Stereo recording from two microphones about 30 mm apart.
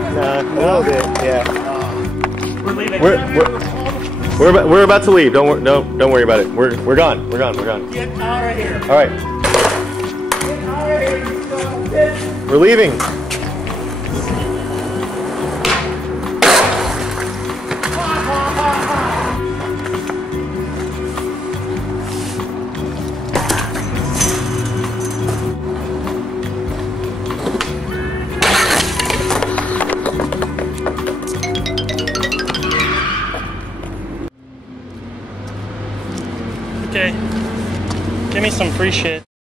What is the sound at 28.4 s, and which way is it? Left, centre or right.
Breaking, centre.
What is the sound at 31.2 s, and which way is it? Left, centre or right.
Music, centre.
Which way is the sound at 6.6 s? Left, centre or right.
Right.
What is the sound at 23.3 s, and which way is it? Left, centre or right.
Music, centre.